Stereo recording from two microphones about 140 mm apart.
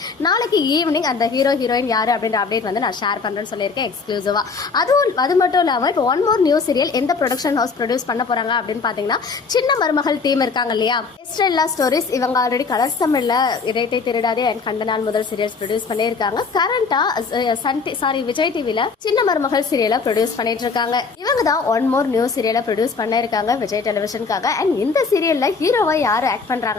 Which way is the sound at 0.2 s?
30° left (ahead or behind).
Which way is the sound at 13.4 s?
30° left (ahead or behind).